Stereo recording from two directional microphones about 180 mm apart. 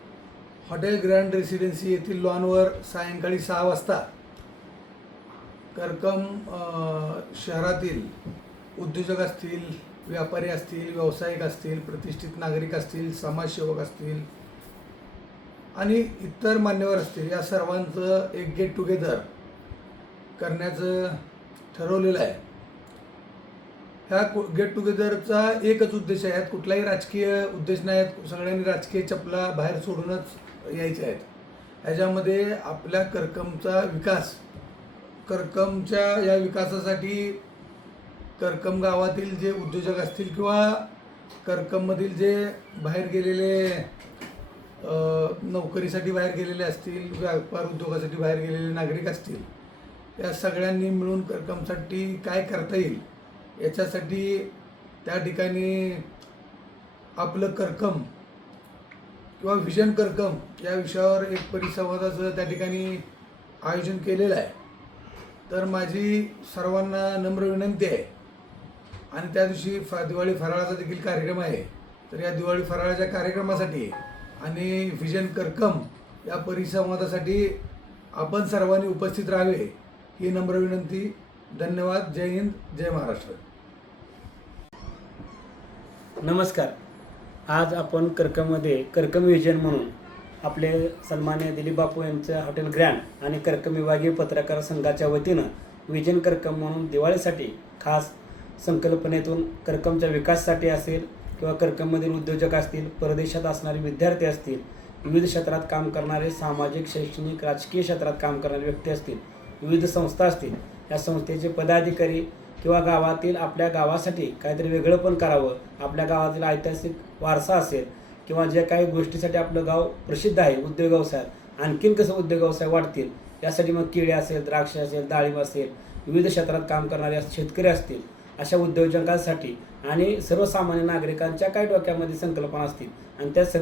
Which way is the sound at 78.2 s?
5° right (ahead or behind).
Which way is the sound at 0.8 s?
5° right (ahead or behind).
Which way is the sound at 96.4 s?
15° left (ahead or behind).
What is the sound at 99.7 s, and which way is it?
Speech, 15° left (ahead or behind).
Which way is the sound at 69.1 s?
5° right (ahead or behind).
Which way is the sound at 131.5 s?
15° left (ahead or behind).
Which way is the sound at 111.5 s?
15° left (ahead or behind).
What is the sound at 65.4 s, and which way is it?
A man's voice, 5° right (ahead or behind).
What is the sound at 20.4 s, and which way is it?
A man's voice, 5° right (ahead or behind).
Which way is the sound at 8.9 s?
5° right (ahead or behind).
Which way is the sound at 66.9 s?
5° right (ahead or behind).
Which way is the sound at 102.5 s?
15° left (ahead or behind).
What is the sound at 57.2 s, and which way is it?
A man's voice, 5° right (ahead or behind).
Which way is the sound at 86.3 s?
15° left (ahead or behind).